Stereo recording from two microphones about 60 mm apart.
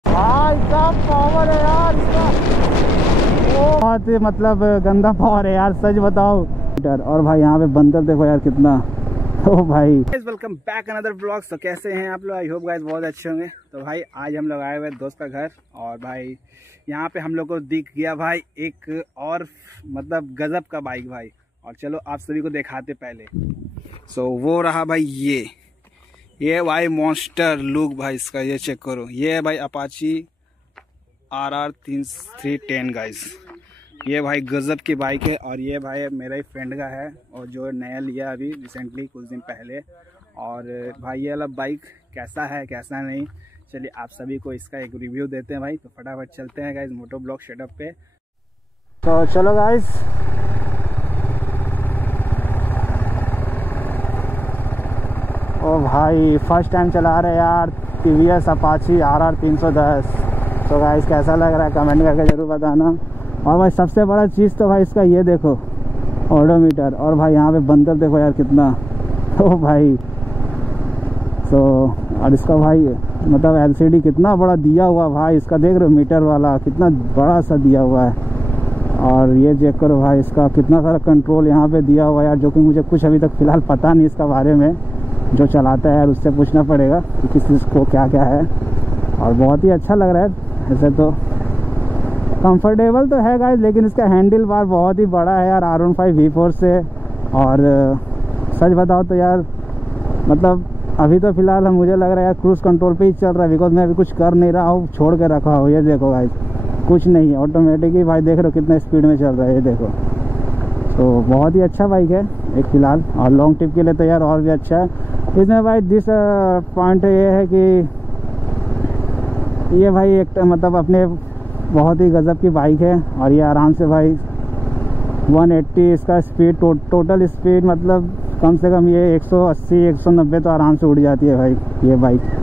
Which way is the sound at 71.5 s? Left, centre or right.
Left.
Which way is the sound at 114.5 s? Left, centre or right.
Left.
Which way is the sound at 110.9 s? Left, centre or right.
Left.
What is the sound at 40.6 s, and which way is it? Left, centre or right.
Speech, right.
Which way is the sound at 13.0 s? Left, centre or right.
Right.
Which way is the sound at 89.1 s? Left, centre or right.
Left.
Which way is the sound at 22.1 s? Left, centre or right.
Right.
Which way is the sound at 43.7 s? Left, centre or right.
Right.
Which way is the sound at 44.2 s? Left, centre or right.
Right.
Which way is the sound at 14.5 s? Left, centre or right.
Right.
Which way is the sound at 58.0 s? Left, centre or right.
Left.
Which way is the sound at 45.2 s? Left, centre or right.
Right.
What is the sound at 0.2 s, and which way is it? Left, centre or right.
Vehicle, left.